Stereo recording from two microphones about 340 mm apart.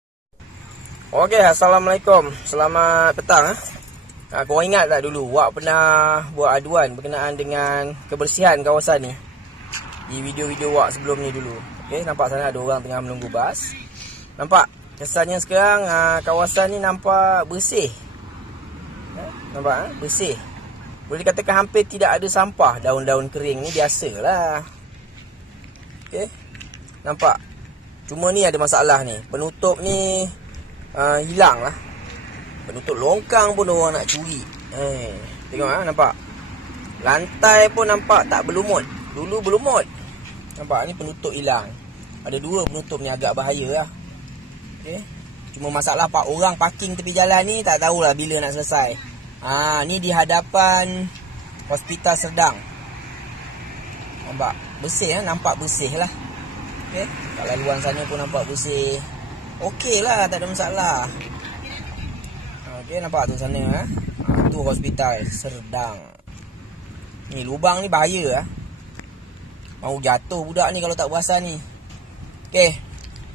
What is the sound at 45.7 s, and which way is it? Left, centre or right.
Speech, centre.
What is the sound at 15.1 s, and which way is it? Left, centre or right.
Speech, right.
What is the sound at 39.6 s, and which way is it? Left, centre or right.
Speech, centre.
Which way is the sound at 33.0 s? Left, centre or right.
Centre.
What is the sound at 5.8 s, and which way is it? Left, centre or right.
Speech, right.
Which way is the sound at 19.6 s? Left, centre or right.
Centre.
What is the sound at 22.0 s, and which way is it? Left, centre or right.
Speech, right.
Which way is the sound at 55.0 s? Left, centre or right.
Centre.